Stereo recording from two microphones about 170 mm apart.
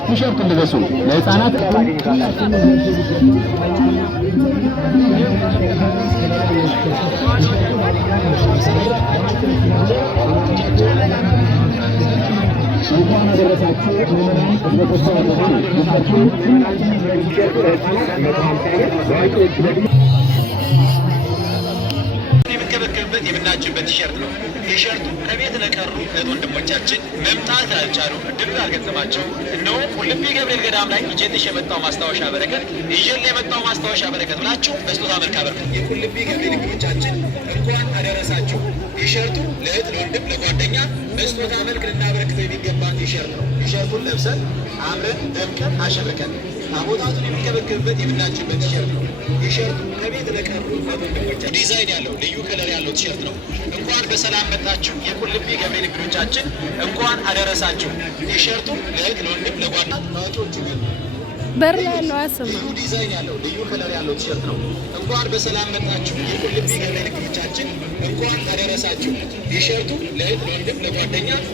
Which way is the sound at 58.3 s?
50° right (ahead or behind).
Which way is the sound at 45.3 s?
35° right (ahead or behind).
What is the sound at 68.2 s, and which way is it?
Speech, 55° right (ahead or behind).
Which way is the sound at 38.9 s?
85° right.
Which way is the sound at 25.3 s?
40° right (ahead or behind).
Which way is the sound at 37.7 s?
70° right (ahead or behind).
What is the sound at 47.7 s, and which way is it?
Speech, 35° right (ahead or behind).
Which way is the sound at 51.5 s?
70° right (ahead or behind).